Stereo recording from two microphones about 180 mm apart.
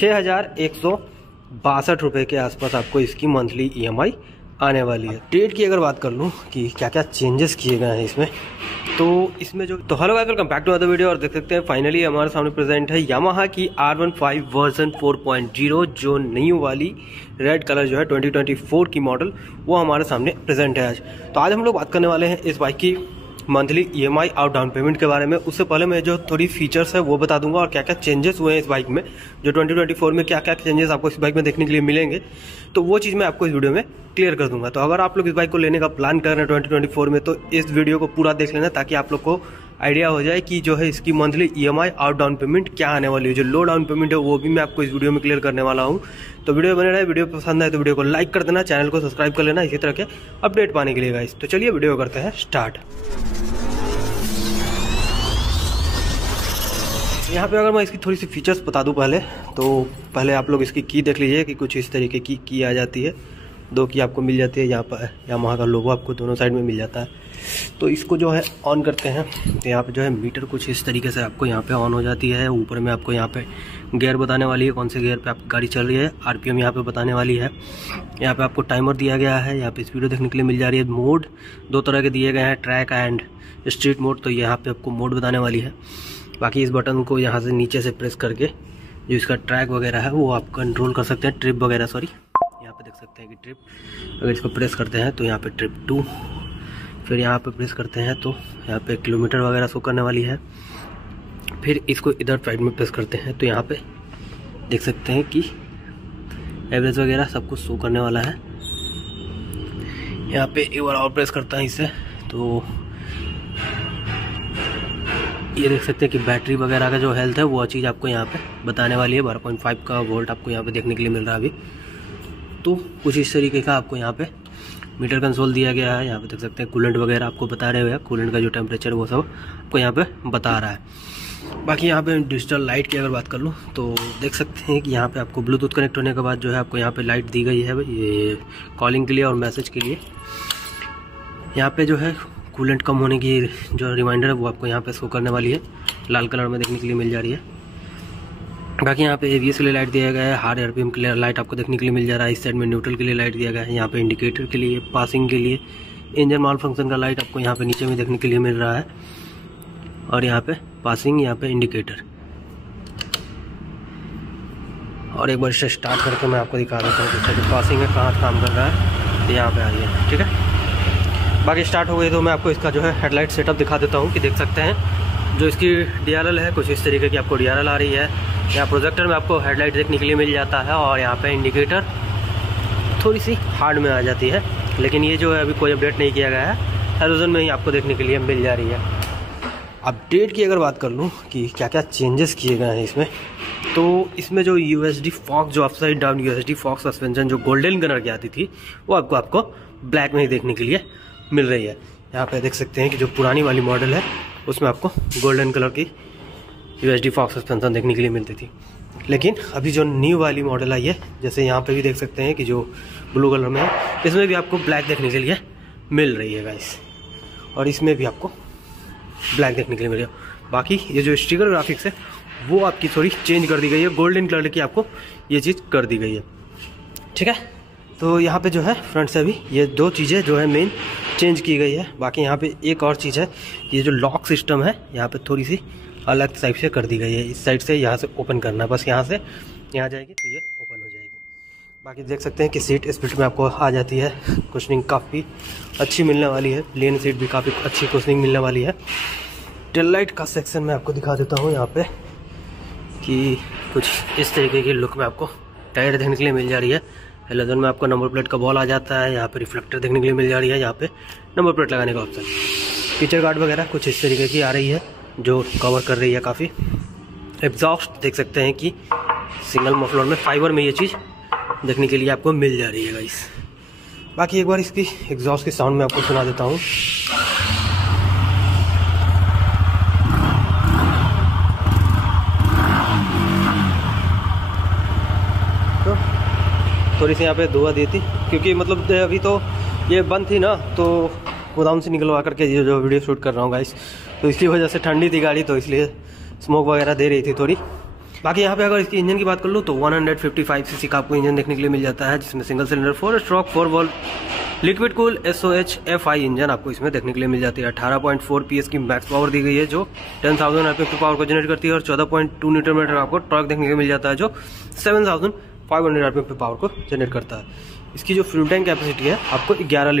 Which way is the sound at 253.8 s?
Centre (ahead or behind).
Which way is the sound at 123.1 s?
5° right (ahead or behind).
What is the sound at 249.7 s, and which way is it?
A man's voice, 10° left (ahead or behind).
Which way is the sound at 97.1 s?
15° left (ahead or behind).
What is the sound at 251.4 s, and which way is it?
Speech, 10° left (ahead or behind).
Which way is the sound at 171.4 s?
5° right (ahead or behind).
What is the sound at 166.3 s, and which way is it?
A man's voice, 15° left (ahead or behind).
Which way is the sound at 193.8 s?
20° right (ahead or behind).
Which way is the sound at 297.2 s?
5° left (ahead or behind).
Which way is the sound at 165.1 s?
5° left (ahead or behind).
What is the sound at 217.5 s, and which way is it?
Speech, 5° right (ahead or behind).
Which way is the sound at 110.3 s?
Centre (ahead or behind).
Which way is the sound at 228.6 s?
10° right (ahead or behind).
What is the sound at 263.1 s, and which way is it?
A man's voice, 10° right (ahead or behind).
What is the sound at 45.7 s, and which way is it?
A man's voice, 5° left (ahead or behind).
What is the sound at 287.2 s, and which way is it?
A man's voice, 10° right (ahead or behind).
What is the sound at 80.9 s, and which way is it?
Speech, 10° right (ahead or behind).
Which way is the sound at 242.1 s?
Centre (ahead or behind).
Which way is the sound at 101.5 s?
5° left (ahead or behind).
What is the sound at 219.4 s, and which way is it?
Speech, 5° right (ahead or behind).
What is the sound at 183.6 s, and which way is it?
Speech, 10° right (ahead or behind).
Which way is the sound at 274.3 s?
Centre (ahead or behind).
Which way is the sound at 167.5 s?
5° right (ahead or behind).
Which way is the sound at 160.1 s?
5° left (ahead or behind).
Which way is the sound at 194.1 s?
Centre (ahead or behind).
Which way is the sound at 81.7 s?
Centre (ahead or behind).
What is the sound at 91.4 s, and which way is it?
Speech, centre (ahead or behind).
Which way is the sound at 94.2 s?
15° left (ahead or behind).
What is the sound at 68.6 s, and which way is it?
Speech, 10° left (ahead or behind).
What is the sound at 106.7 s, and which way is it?
Speech, centre (ahead or behind).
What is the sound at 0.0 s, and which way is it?
Speech, 5° right (ahead or behind).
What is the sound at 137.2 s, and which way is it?
Speech, 5° right (ahead or behind).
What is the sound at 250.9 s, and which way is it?
Speech, 25° left (ahead or behind).